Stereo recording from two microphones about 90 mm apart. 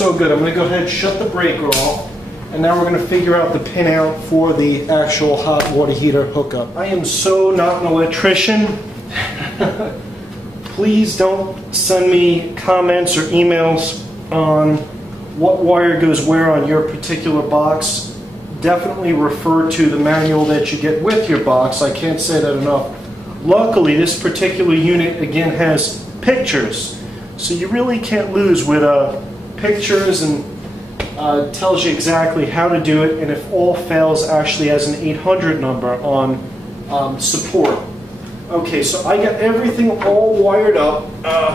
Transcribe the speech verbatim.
So good. I'm going to go ahead and shut the breaker off. And now we're going to figure out the pinout for the actual hot water heater hookup. I am so not an electrician. Please don't send me comments or emails on what wire goes where on your particular box. Definitely refer to the manual that you get with your box. I can't say that enough. Luckily, this particular unit again has pictures, so you really can't lose with uh, pictures, and uh, tells you exactly how to do it, and if all fails actually has an eight hundred number on um, support. Okay, so I got everything all wired up. Uh,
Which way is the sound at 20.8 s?
Centre (ahead or behind).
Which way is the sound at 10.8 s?
5° right (ahead or behind).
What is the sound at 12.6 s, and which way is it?
Speech, 10° right (ahead or behind).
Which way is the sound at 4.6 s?
40° left (ahead or behind).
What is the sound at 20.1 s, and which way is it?
Speech, 5° left (ahead or behind).